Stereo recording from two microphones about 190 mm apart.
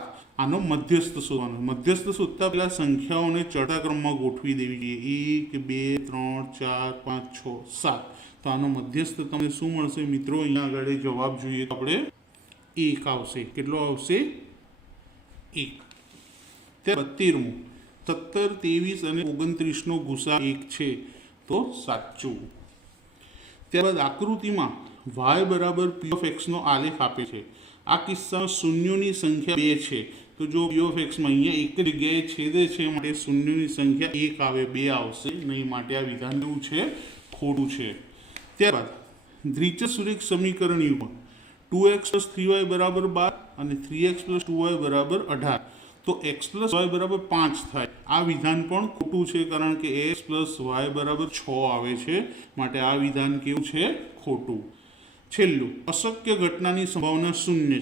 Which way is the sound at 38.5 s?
45° right (ahead or behind).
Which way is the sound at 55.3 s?
45° right (ahead or behind).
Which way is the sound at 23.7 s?
40° right (ahead or behind).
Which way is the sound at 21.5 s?
40° right (ahead or behind).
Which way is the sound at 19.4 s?
45° right (ahead or behind).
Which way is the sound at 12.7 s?
50° right (ahead or behind).